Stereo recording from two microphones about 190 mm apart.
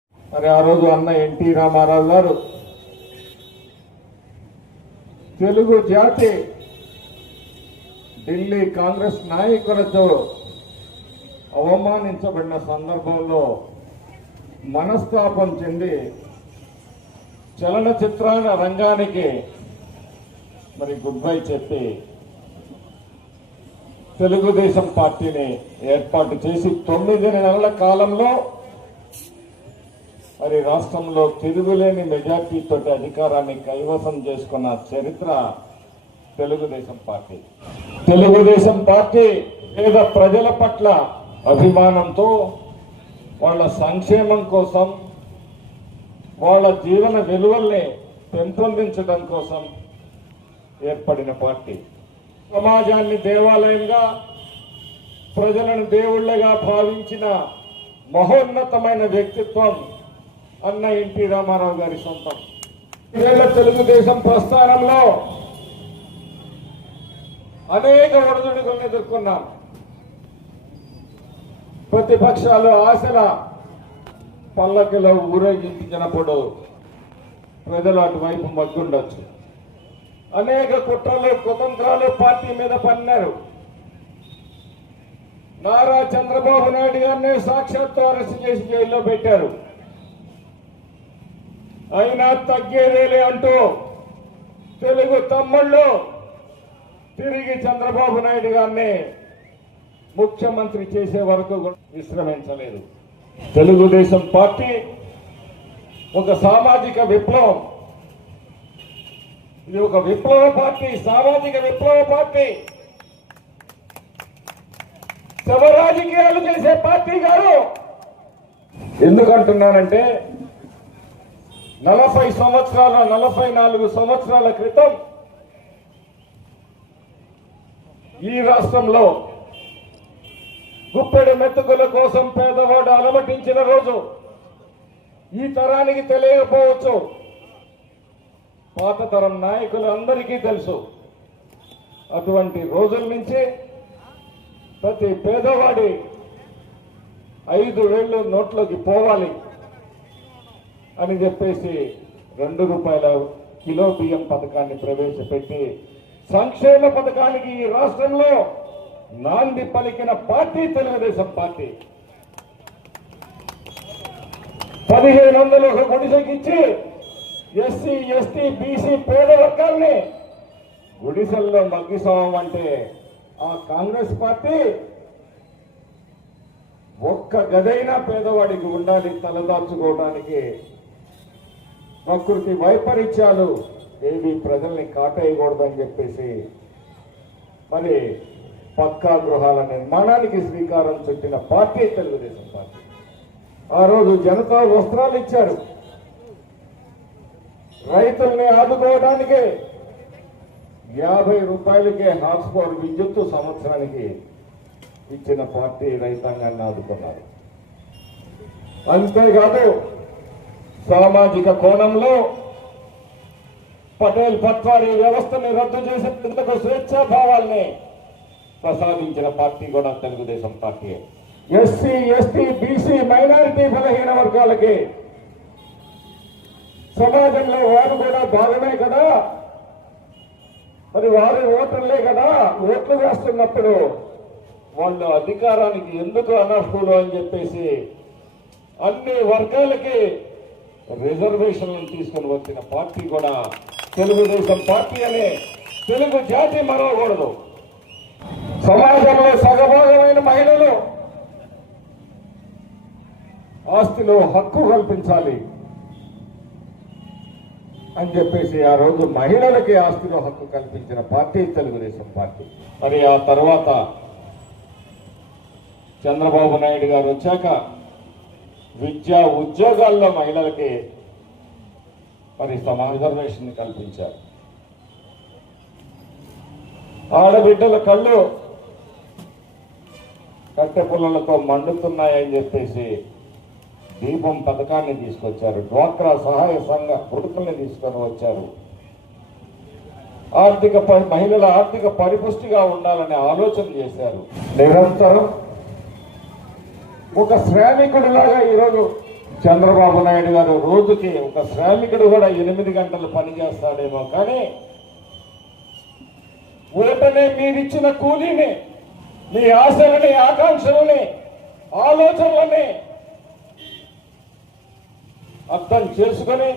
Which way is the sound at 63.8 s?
55° left (ahead or behind).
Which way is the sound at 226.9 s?
55° left (ahead or behind).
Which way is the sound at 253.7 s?
60° left (ahead or behind).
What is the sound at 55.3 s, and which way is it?
A man's voice, 55° left (ahead or behind).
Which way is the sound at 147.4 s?
55° left (ahead or behind).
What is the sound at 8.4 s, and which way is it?
A man's voice, 60° left (ahead or behind).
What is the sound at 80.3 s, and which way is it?
A man's voice, 65° left (ahead or behind).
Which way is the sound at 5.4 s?
60° left (ahead or behind).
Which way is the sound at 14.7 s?
60° left (ahead or behind).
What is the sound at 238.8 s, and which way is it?
A man's voice, 50° left (ahead or behind).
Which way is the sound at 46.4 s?
55° left (ahead or behind).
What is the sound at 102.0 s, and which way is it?
Speech, 40° left (ahead or behind).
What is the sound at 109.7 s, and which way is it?
A man's voice, 55° left (ahead or behind).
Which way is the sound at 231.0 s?
55° left (ahead or behind).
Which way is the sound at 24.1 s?
55° left (ahead or behind).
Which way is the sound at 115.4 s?
60° left (ahead or behind).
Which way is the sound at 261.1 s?
60° left (ahead or behind).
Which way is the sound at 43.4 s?
55° left (ahead or behind).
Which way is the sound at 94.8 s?
65° left (ahead or behind).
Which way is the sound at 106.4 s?
60° left (ahead or behind).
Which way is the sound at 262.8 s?
55° left (ahead or behind).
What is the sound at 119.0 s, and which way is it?
A man's voice, 55° left (ahead or behind).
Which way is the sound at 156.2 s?
55° left (ahead or behind).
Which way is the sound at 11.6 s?
60° left (ahead or behind).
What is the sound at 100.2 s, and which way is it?
A man's voice, 65° left (ahead or behind).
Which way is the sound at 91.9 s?
65° left (ahead or behind).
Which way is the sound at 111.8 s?
60° left (ahead or behind).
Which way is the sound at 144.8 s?
50° left (ahead or behind).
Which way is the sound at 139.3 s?
50° left (ahead or behind).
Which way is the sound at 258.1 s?
60° left (ahead or behind).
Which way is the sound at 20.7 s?
50° left (ahead or behind).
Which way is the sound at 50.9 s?
50° left (ahead or behind).